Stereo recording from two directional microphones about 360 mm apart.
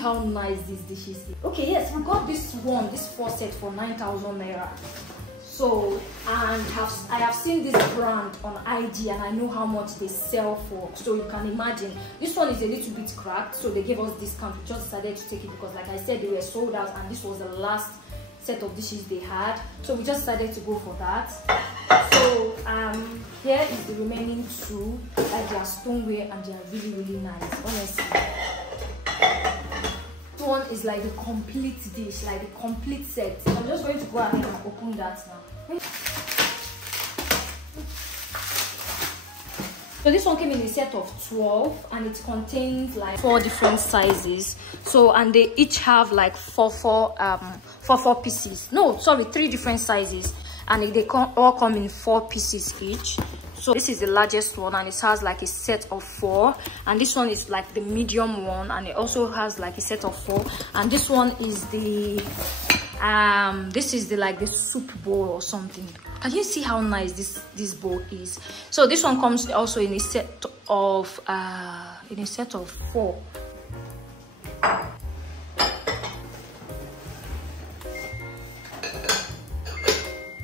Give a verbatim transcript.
how nice these dishes is. Okay, yes, we got this one, this four set for nine thousand naira. So, and have, I have seen this brand on I G and I know how much they sell for. So you can imagine, this one is a little bit cracked, so they gave us discount. We just decided to take it because, like I said, they were sold out and this was the last set of dishes they had. So we just decided to go for that. So um, here is the remaining two. Like, they are stoneware and they are really, really nice, honestly. This one is like the complete dish, like the complete set. I'm just going to go ahead and open that now. So this one came in a set of twelve and it contains like four different sizes. So, and they each have like four four um four four pieces. No, sorry, three different sizes, and they come, all come in four pieces each. So this is the largest one and it has like a set of four, and this one is like the medium one and it also has like a set of four, and this one is the um this is the like the soup bowl or something. Can you see how nice this this bowl is? So this one comes also in a set of uh in a set of four.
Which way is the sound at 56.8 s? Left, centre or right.
Left.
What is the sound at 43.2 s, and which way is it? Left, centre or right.
A woman's voice, centre.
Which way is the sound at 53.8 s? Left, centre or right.
Centre.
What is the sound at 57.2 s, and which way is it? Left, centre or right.
A woman's voice, centre.